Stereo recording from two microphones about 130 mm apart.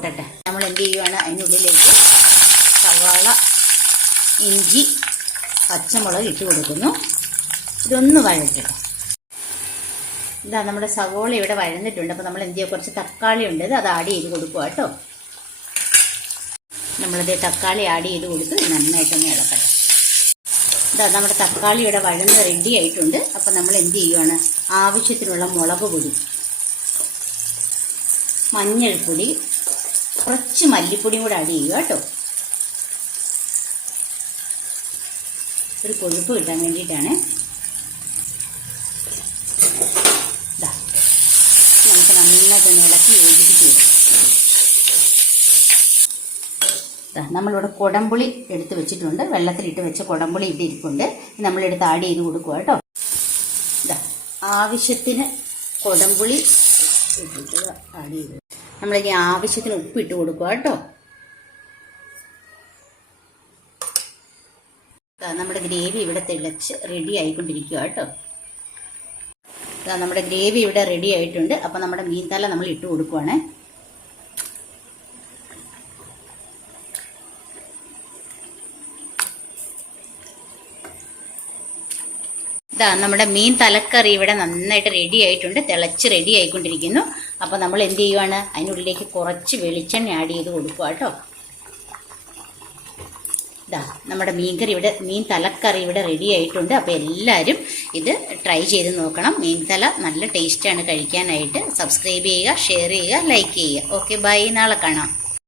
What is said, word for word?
കേട്ടെ നമ്മൾ എന്ത് ചെയ്യുവാണ്, അതിനുള്ളിലേക്ക് സവാള, ഇഞ്ചി, പച്ചമുളക് ഇട്ട് കൊടുക്കുന്നു. ഇതൊന്ന് വഴറ്റട്ടെ. ഇതാ നമ്മുടെ സവോള ഇവിടെ വഴന്നിട്ടുണ്ട്. അപ്പോൾ നമ്മൾ എന്ത് ചെയ്യുക, കുറച്ച് തക്കാളി ഉണ്ട്, അത് ആഡ് ചെയ്ത് കൊടുക്കുക കേട്ടോ. നമ്മളത് തക്കാളി ആഡ് ചെയ്ത് കൊടുത്ത് നന്നായിട്ടൊന്ന് ഇളക്കട്ടെ. ഇതാ നമ്മുടെ തക്കാളി ഇവിടെ വഴന്ന് റെഡി ആയിട്ടുണ്ട്. അപ്പോൾ നമ്മൾ എന്ത് ചെയ്യുവാണ്, ആവശ്യത്തിനുള്ള മുളക് പൊടി, മഞ്ഞൾപ്പൊടി, കുറച്ച് മല്ലിപ്പൊടിയും കൂടെ ആഡ് ചെയ്യുക കേട്ടോ. ഒരു കൊഴുപ്പ് കിട്ടാൻ വേണ്ടിയിട്ടാണ്. നമുക്ക് നന്നായിട്ടൊന്ന് ഇളക്കി യോജിപ്പിച്ച് കൊടുക്കാം. നമ്മളിവിടെ കുടംപുളി എടുത്ത് വെച്ചിട്ടുണ്ട്. വെള്ളത്തിലിട്ട് വെച്ച കുടംപുളി ഇവിടെ ഇരിപ്പുണ്ട്. നമ്മളെടുത്ത് ആഡ് ചെയ്ത് കൊടുക്കുക കേട്ടോ. ഇതാ ആവശ്യത്തിന് കുടംപുളി ഇട്ടിട്ട് ആഡ് ചെയ്ത് നമ്മളിനി ആവശ്യത്തിന് ഉപ്പ് ഇട്ട് കൊടുക്കുക കേട്ടോ. നമ്മുടെ ഗ്രേവി ഇവിടെ തിളച്ച് റെഡി ആയിക്കൊണ്ടിരിക്കുക കേട്ടോ. നമ്മുടെ ഗ്രേവി ഇവിടെ റെഡി ആയിട്ടുണ്ട്. അപ്പം നമ്മുടെ മീൻതല നമ്മൾ ഇട്ട് കൊടുക്കുവാണ്. ഇതാ നമ്മുടെ മീൻ തലക്കറി ഇവിടെ നന്നായിട്ട് റെഡി ആയിട്ടുണ്ട്, തിളച്ച് റെഡി ആയിക്കൊണ്ടിരിക്കുന്നു. അപ്പം നമ്മൾ എന്ത് ചെയ്യുവാണ്, അതിനുള്ളിലേക്ക് കുറച്ച് വെളിച്ചെണ്ണ ആഡ് ചെയ്ത് കൊടുക്കുക കേട്ടോ. ഇതാ നമ്മുടെ മീൻകറി ഇവിടെ മീൻ തലക്കറി ഇവിടെ റെഡി ആയിട്ടുണ്ട്. അപ്പോൾ എല്ലാവരും ഇത് ട്രൈ ചെയ്ത് നോക്കണം. മീൻ തല നല്ല ടേസ്റ്റാണ് കഴിക്കാനായിട്ട്. സബ്സ്ക്രൈബ് ചെയ്യുക, ഷെയർ ചെയ്യുക, ലൈക്ക് ചെയ്യുക. ഓക്കെ, ബൈ, നാളെ കാണാം.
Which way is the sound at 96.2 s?
50° left (ahead or behind).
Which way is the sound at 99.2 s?
5° left (ahead or behind).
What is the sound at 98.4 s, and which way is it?
A woman's voice, 55° left (ahead or behind).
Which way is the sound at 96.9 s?
Centre (ahead or behind).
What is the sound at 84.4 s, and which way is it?
A woman's voice, centre (ahead or behind).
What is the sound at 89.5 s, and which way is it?
A woman's voice, 5° left (ahead or behind).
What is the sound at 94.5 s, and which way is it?
A woman's voice, centre (ahead or behind).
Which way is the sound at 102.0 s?
5° left (ahead or behind).